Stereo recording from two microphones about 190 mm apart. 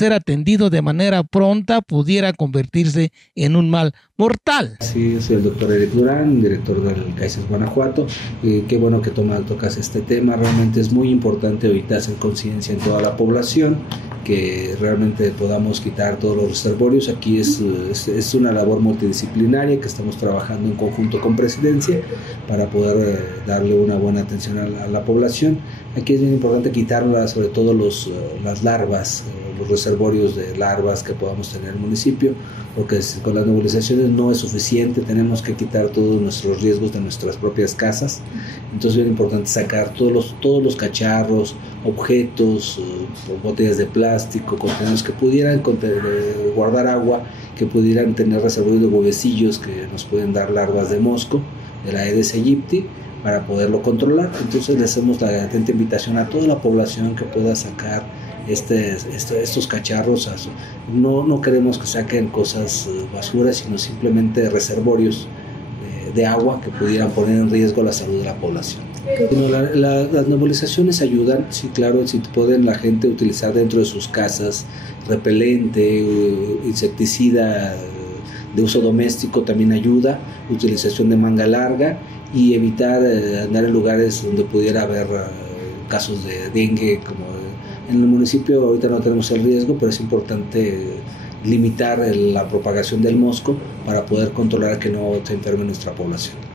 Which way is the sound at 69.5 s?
40° left (ahead or behind).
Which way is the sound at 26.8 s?
40° left (ahead or behind).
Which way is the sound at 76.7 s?
40° left (ahead or behind).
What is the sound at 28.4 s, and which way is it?
Speech, 40° left (ahead or behind).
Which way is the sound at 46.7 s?
40° left (ahead or behind).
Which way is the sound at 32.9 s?
40° left (ahead or behind).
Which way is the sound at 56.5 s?
45° left (ahead or behind).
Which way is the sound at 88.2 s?
40° left (ahead or behind).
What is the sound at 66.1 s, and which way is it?
A man's voice, 45° left (ahead or behind).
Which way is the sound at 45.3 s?
40° left (ahead or behind).